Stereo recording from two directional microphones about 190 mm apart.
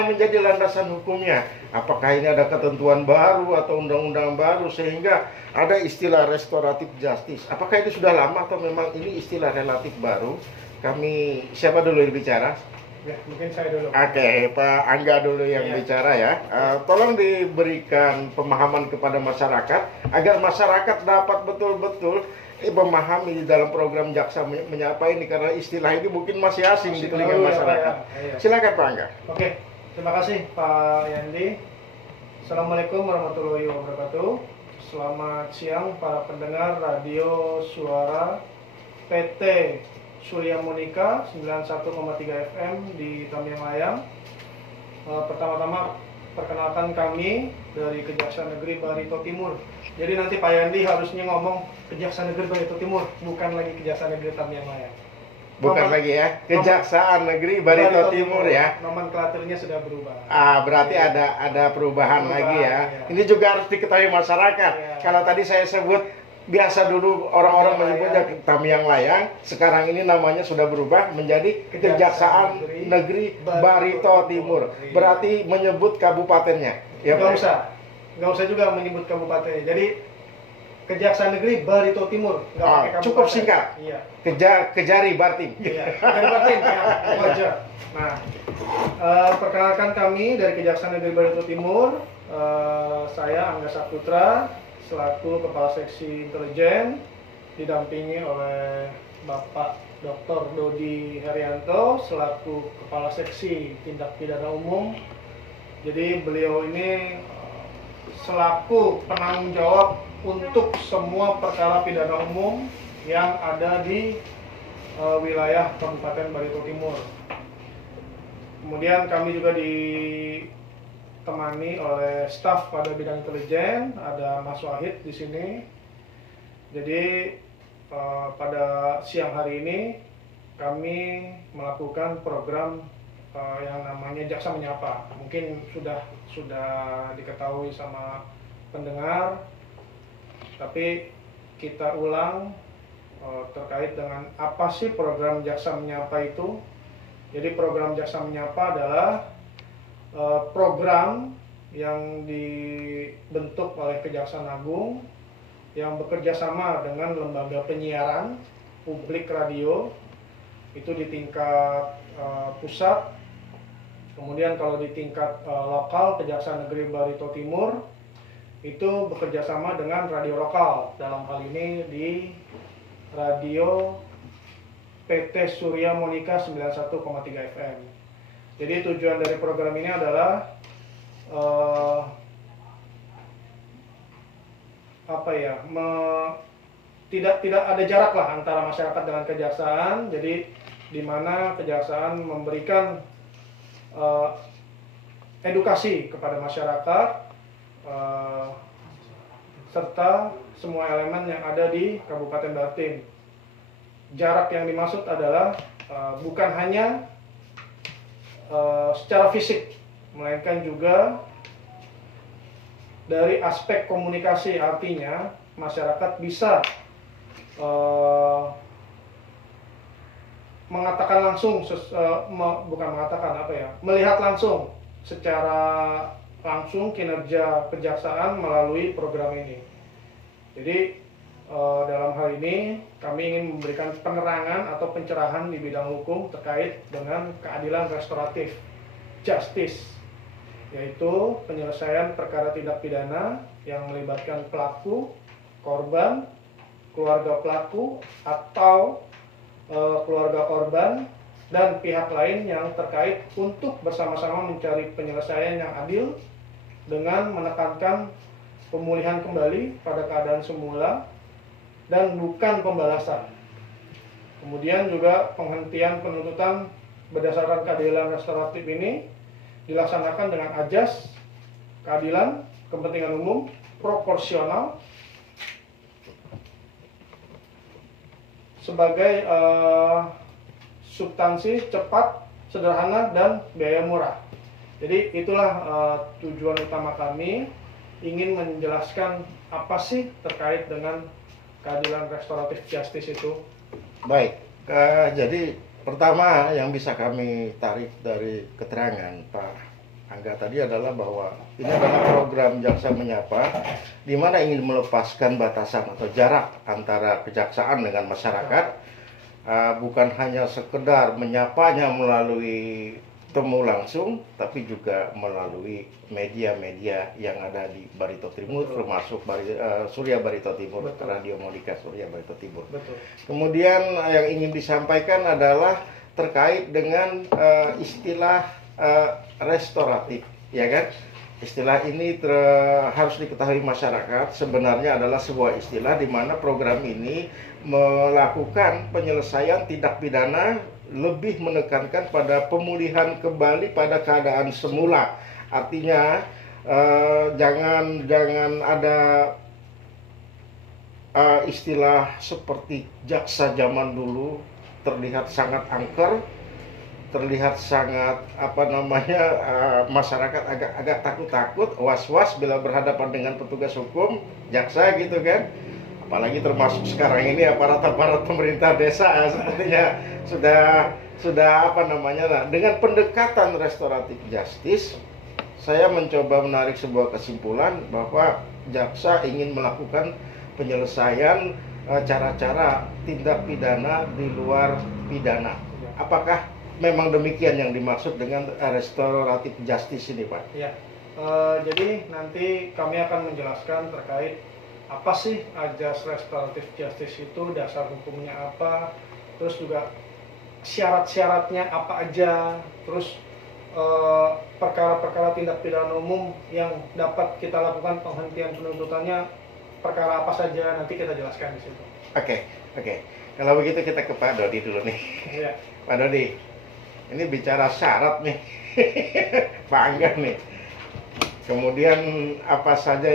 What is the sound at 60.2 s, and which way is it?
A man's voice, 45° right (ahead or behind).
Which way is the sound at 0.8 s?
50° right (ahead or behind).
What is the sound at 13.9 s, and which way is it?
A man's voice, 55° right (ahead or behind).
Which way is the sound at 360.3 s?
40° right (ahead or behind).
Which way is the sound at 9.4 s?
50° right (ahead or behind).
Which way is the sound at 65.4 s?
35° right (ahead or behind).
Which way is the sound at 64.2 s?
35° right (ahead or behind).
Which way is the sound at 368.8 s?
40° right (ahead or behind).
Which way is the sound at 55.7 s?
50° right (ahead or behind).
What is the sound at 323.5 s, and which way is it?
Speech, 50° right (ahead or behind).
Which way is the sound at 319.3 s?
45° right (ahead or behind).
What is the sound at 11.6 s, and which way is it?
Speech, 50° right (ahead or behind).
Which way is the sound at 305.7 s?
50° right (ahead or behind).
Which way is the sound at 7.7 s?
55° right (ahead or behind).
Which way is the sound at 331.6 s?
50° right (ahead or behind).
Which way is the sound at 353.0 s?
50° right (ahead or behind).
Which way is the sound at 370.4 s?
50° right (ahead or behind).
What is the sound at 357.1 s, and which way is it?
Speech, 50° right (ahead or behind).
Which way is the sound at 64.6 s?
55° right (ahead or behind).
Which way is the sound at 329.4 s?
45° right (ahead or behind).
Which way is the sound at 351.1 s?
40° right (ahead or behind).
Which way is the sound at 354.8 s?
50° right (ahead or behind).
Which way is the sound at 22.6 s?
55° right (ahead or behind).